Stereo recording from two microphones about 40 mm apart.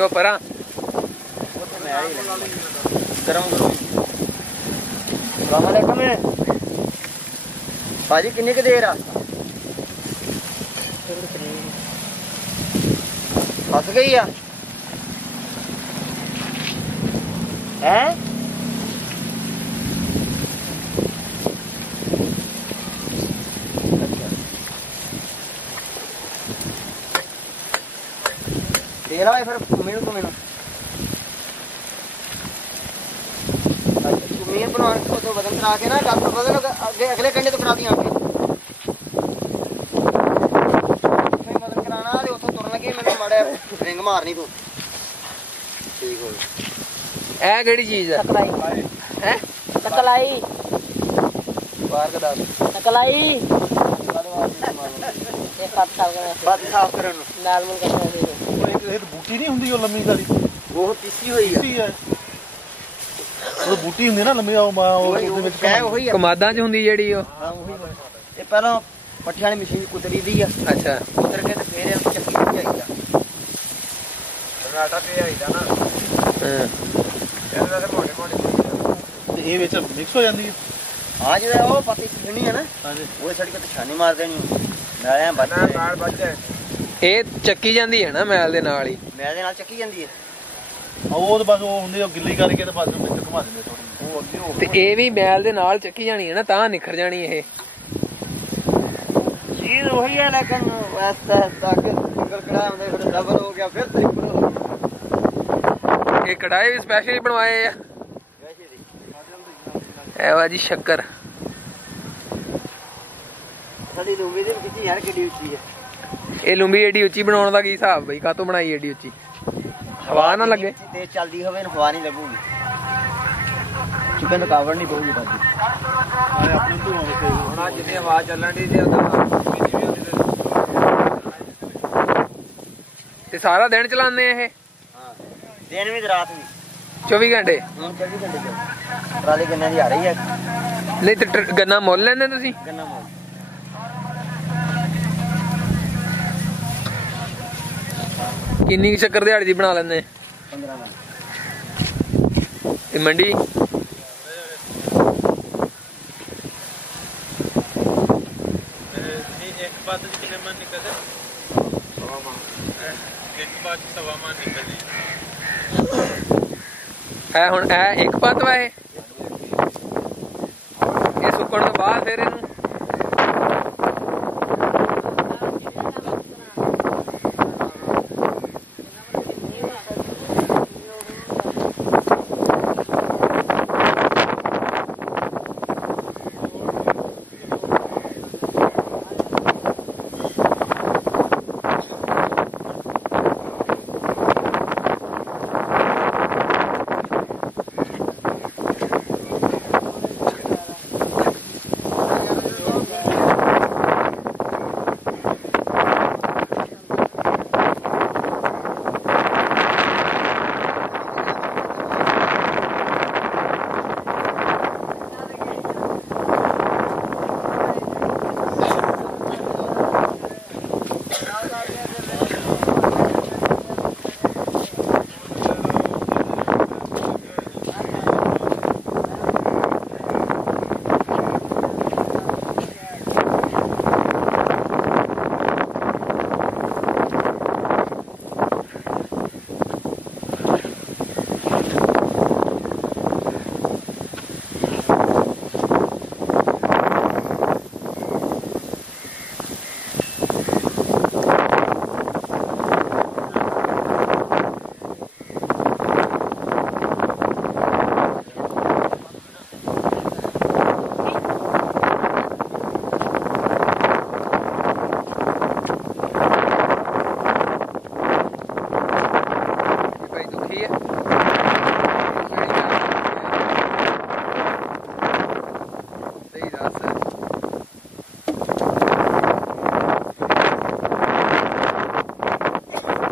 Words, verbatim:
परा भाजी किन्नी क देर आ फस गई आ है देख ला फिर कुम्मी कुम्मी कुम्मी बना तो बदन करा के ना डॉक्टर बदन अगे अगले कंडे तो करा दी आके बदन कराना उतो तुरन लगे मैंने माड़ा रिंग मारनी तू ठीक हो ए केड़ी चीज है हैं तकलाई बाहर का दाद तकलाई ये सात साल का बात साफ करन नाल मुल करना है ये तो बूटी नहीं हुंदी ओ लम्मी सारी वो पीसी हुई है ਉਹ ਬੂਟੀ ਹੁੰਦੀ ਨਾ ਲੰਮੀ ਉਹ ਉਹਦੇ ਵਿੱਚ ਕਹਿ ਉਹੀ ਆ ਕਮਾਦਾਂ ਚ ਹੁੰਦੀ ਜਿਹੜੀ ਉਹ ਹਾਂ ਉਹੀ ਇਹ ਪਹਿਲਾਂ ਪੱਠਿਆਂ ਵਾਲੀ ਮਸ਼ੀਨ ਕੁਤਰੀ ਦੀ ਆ ਅੱਛਾ ਕੁਤਰ ਕੇ ਤੇ ਫੇਰ ਇਹ ਚੱਕੀ ਚ ਆਈਦਾ ਟਮਾਟਰ ਤੇ ਆਈਦਾ ਨਾ ਹਾਂ ਇਹਦਾ ਤੇ ਮੋਟੇ ਮੋਟੇ ਤੇ ਇਹ ਵਿੱਚ ਮਿਕਸ ਹੋ ਜਾਂਦੀ ਹੈ ਹਾਂ ਜਿਹੜਾ ਉਹ ਪੱਤੀ ਛਿੜਨੀ ਹੈ ਨਾ ਹਾਂਜੀ ਉਹ ਛੱਡ ਕੇ ਤੇ ਛਾਨੀ ਮਾਰ ਦੇਣੀ ਨਾਲਿਆਂ ਬੱਚੇ ਨਾਲ ਬੱਚੇ ਇਹ ਚੱਕੀ ਜਾਂਦੀ ਹੈ ਨਾ ਮੈਲ ਦੇ ਨਾਲ ਹੀ ਮੈਲ ਦੇ ਨਾਲ ਚੱਕੀ ਜਾਂਦੀ ਹੈ ਉਹ ਤਾਂ ਬਸ ਉਹ ਹੁੰਦੀ ਉਹ ਗਿੱਲੀ ਕਰਕੇ ਤੇ ਬਸ ਵਿੱਚ ਘੁਮਾ ਦਿੰਦੇ ਥੋੜੀ ਉਹ ਅੱਗੇ ਹੋ ਤੇ ਇਹ ਵੀ ਮੈਲ ਦੇ ਨਾਲ ਚੱਕੀ ਜਾਣੀ ਹੈ ਨਾ ਤਾਂ ਨਿਖਰ ਜਾਣੀ ਇਹ ਚੀਜ਼ ਉਹੀ ਹੈ ਲੇਕਿਨ ਵਾਸਤਾ ਤੱਕ ਸਿੰਗਲ ਕੜਾਇਆ ਹੁੰਦਾ ਫਿਰ ਡਬਲ ਹੋ ਗਿਆ ਫਿਰ ਟ੍ਰਿਪਲ ਹੋ ਗਿਆ ਇਹ ਕੜਾਏ ਵੀ ਸਪੈਸ਼ਲੀ ਬਣਵਾਏ ਆ ਇਹ ਵਾ ਜੀ ਸ਼ੱਕਰ ਸਾਡੀ ਲੂੰਬੀ ਦੇ ਵਿੱਚ ਯਾਰ ਕਿੱਡੀ ਉੱਚੀ ਹੈ ਇਹ ਲੂੰਬੀ ਏਡੀ ਉੱਚੀ ਬਣਾਉਣ ਦਾ ਕੀ ਹਿਸਾਬ ਬਈ ਕਾਹਤੋਂ ਬਣਾਈ ਏਡੀ ਉੱਚੀ हवा ना लगे तेज चलती हवे हवा नहीं लगूगी चिकन रुकावट नहीं पड़ेगी बाकी जितनी हवा चलन दी सारा दिन चलाने ये दिन भी रात भी चौबीस घंटे चौबीस घंटे ट्राली गन्ने की आ रही है नहीं तो गन्ना मुल लेंदे तुसीं गन्ना मुल किन्नी शक्कर दिहाड़ी दी बना लेंदे पंद्रह मन मंडी एक बात कितने मन निकलदे सवा मन एक बात सवा मन निकलदे है हुन ए एक बात वा ए ये सुकण तो बाद फिर इनू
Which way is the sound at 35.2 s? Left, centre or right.
Right.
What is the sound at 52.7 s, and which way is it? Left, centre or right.
Speech, right.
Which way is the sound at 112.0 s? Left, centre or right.
Left.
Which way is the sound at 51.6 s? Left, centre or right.
Right.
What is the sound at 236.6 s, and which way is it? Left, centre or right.
Vehicle, right.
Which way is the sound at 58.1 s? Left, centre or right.
Left.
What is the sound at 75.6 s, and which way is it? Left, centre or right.
Speech, left.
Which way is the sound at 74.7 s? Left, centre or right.
Right.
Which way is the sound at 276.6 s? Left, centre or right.
Right.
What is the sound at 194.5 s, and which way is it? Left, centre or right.
Vehicle, right.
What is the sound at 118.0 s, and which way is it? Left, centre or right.
Speech, right.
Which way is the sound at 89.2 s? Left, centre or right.
Left.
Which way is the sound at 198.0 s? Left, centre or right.
Right.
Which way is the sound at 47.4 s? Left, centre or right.
Left.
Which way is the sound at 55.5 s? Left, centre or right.
Right.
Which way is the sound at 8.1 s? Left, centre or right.
Right.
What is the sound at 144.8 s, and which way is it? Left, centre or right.
Vehicle, right.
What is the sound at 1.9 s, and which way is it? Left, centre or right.
Speech, right.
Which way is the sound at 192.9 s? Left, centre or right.
Right.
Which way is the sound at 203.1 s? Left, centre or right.
Right.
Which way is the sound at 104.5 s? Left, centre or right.
Left.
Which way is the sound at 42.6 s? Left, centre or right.
Right.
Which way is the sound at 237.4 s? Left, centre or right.
Right.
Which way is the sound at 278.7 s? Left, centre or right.
Right.